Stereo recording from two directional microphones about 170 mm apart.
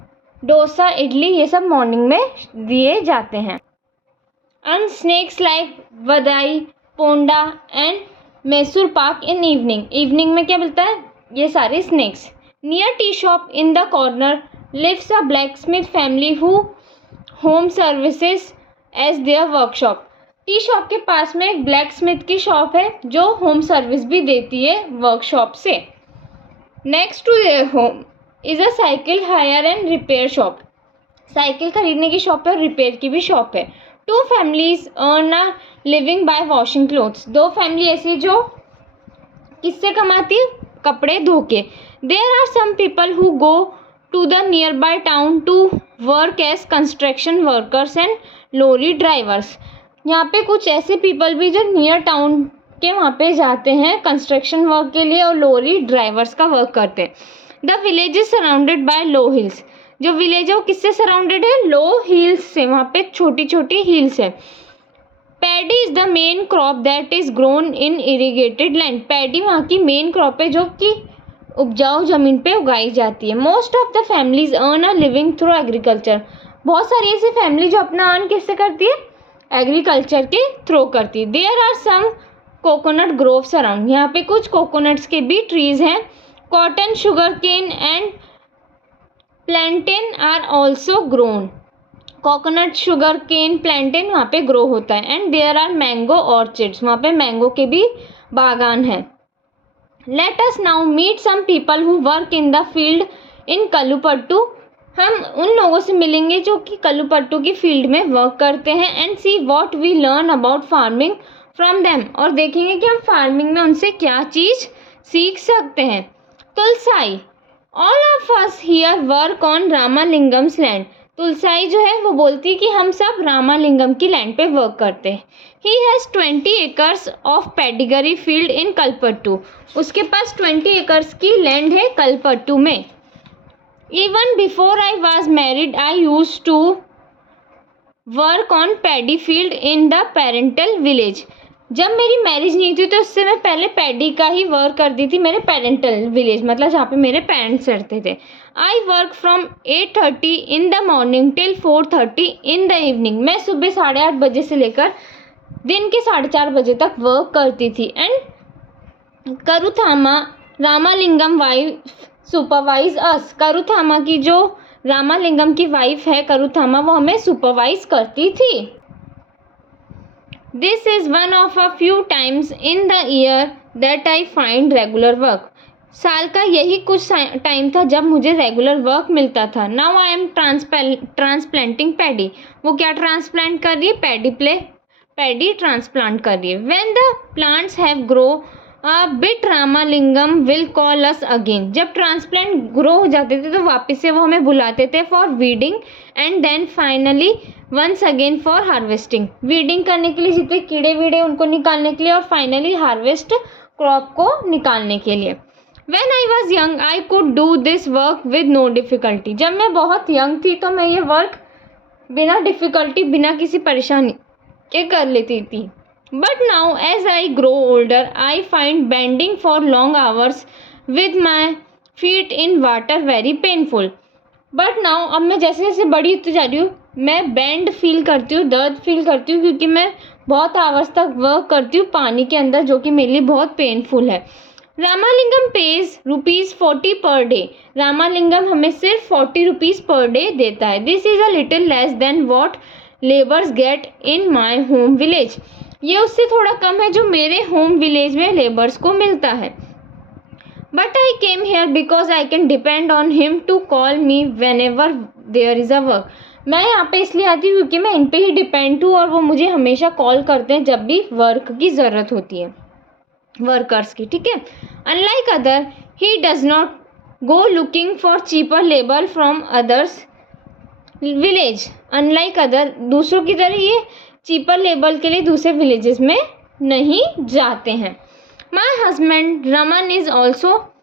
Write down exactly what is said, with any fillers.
डोसा, इडली, ये सब मॉर्निंग में दिए जाते हैं। And snacks like वदाई, Ponda and Mysore pak in evening. Evening में क्या मिलता है? ये सारे snacks. Near tea shop in the corner lives a blacksmith family who home services as there workshop. Tea shop के पास में एक ब्लैक स्मिथ की शॉप है जो होम सर्विस भी देती है वर्कशॉप से। Next to their home is a cycle higher and repair shop. Cycle खरीदने की शॉप है और रिपेयर की भी शॉप है। Two families earn a living by washing clothes. दो फैमिली ऐसी जो किससे कमाती है? कपड़े धो के। There are some people who go to the near by town to work as construction workers and lorry drivers. यहाँ पे कुछ ऐसे पीपल भी जो नियर टाउन के वहाँ पे जाते हैं कंस्ट्रक्शन वर्क के लिए और लॉरी ड्राइवर्स का वर्क करते हैं। The village is surrounded by low hills. जो विलेज है वो किससे सराउंडेड है? लो हिल्स से। वहाँ पे छोटी छोटी हिल्स है। Paddy is the main crop that is grown in irrigated land. Paddy वहाँ की मेन क्रॉप है जो कि उपजाऊ जमीन पे उगाई जाती है। Most of the families earn a living through agriculture. बहुत सारी ऐसी फैमिली जो अपना अर्न किससे करती है? एग्रीकल्चर के थ्रू करती है। There are some coconut groves around. यहाँ पे कुछ कोकोनट्स के भी ट्रीज हैं। Cotton, sugar cane and plantain are also grown. Coconut, sugar cane, plantain वहाँ पे ग्रो होता है। And there are mango orchids. वहाँ पे मैंगो के भी बागान है। Let us now meet some people who work in the field इन कल्लूपट्टू। हम उन लोगों से मिलेंगे जो कि कल्लूपट्टू की फील्ड में वर्क करते हैं। And see what we learn about farming from them. और देखेंगे कि हम फार्मिंग में उनसे क्या चीज़ सीख सकते हैं। तुलसाई, all of us here work on रामालिंगम्स land. तुलसाई जो है वो बोलती है कि हम सब रामालिंगम की लैंड पे वर्क करते हैं। He has twenty acres of पेडिगरी field इन कल्लूपट्टू। उसके पास ट्वेंटी एकर्स की लैंड है कल्लूपट्टू में। Even before I was married, I used to work on paddy field in the parental village. जब मेरी मैरिज नहीं थी तो उससे मैं पहले पैडी का ही वर्क करती थी मेरे पेरेंटल विलेज, मतलब जहाँ पे मेरे पेरेंट्स रहते थे। I work from eight thirty in the morning till four thirty in the evening. मैं सुबह साढ़े आठ बजे से लेकर दिन के साढ़े चार बजे तक वर्क करती थी। एंड करुथामा रामालिंगम वाइफ सुपरवाइज अस। करुथामा की जो रामालिंगम की वाइफ है करुथामा, वो हमें सुपरवाइज करती थी। This is one of a few times in the year that I find regular work. साल का यही कुछ टाइम था जब मुझे रेगुलर वर्क मिलता था। Now I am transplanting paddy. वो क्या ट्रांसप्लांट कर रही है? पैडी प्ले पैडी ट्रांसप्लांट कर रही है। When the plants have grow a bit Ramalingam will call us again. जब ट्रांसप्लांट ग्रो हो जाते थे तो वापस से वो हमें बुलाते थे for weeding and then finally once again for harvesting. Weeding करने के लिए जितने कीड़े वीड़े उनको निकालने के लिए और फाइनली हार्वेस्ट क्रॉप को निकालने के लिए। When I was young I could do this work with no difficulty. जब मैं बहुत यंग थी तो मैं ये वर्क बिना डिफ़िकल्टी बिना किसी परेशानी के कर लेती थी। But now as I grow older I find bending for long hours with my feet in water very painful. But now अब मैं जैसे जैसे बड़ी होती जा रही हूँ मैं बेंड फील करती हूँ, दर्द फील करती हूँ क्योंकि मैं बहुत आवर्स तक वर्क करती हूँ पानी के अंदर, जो कि मेरे लिए बहुत पेनफुल है। Ramalingam page rupees forty per day. Ramalingam हमें सिर्फ फोर्टी रुपीज़ पर डे देता है। This is a little less than what labours get in my home village. ये उससे थोड़ा कम है जो मेरे होम विलेज में लेबर्स को मिलता है। But I came here because I can depend on him to call me when ever there is a work. मैं यहाँ पे इसलिए आती हूँ क्योंकि मैं इन पे ही डिपेंड हूँ और वो मुझे हमेशा कॉल करते हैं जब भी वर्क की ज़रूरत होती है, वर्कर्स की, ठीक है। Unlike other he does not go looking for cheaper labour from others village. Unlike other दूसरों की तरह ये चीपर लेबर के लिए दूसरे विलेजेस में नहीं जाते हैं। My husband Raman is also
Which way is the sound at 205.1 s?
45° right (ahead or behind).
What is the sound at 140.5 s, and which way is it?
A woman's voice, 45° right (ahead or behind).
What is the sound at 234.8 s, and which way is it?
A woman's voice, 45° right (ahead or behind).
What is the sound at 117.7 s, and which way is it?
A woman's voice, 40° right (ahead or behind).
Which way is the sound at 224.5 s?
25° right (ahead or behind).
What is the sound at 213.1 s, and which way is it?
A woman's voice, 45° right (ahead or behind).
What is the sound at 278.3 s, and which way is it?
A woman's voice, 55° right (ahead or behind).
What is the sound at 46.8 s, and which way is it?
Speech, 40° right (ahead or behind).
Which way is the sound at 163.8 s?
40° right (ahead or behind).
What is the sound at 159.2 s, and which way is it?
A woman's voice, 40° right (ahead or behind).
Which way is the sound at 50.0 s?
25° right (ahead or behind).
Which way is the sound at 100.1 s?
35° right (ahead or behind).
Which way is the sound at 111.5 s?
45° right (ahead or behind).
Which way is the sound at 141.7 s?
30° right (ahead or behind).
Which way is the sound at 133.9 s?
40° right (ahead or behind).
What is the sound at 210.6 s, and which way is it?
A woman's voice, 20° right (ahead or behind).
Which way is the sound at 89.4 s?
40° right (ahead or behind).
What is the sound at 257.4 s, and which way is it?
A woman's voice, 25° right (ahead or behind).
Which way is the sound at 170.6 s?
45° right (ahead or behind).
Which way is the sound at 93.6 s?
30° right (ahead or behind).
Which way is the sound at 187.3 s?
50° right (ahead or behind).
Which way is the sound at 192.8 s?
55° right (ahead or behind).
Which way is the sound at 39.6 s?
25° right (ahead or behind).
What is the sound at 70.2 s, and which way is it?
A woman's voice, 30° right (ahead or behind).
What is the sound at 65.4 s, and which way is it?
Speech, 35° right (ahead or behind).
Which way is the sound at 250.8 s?
45° right (ahead or behind).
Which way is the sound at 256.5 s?
25° right (ahead or behind).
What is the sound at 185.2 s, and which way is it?
A woman's voice, 40° right (ahead or behind).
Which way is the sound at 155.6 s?
35° right (ahead or behind).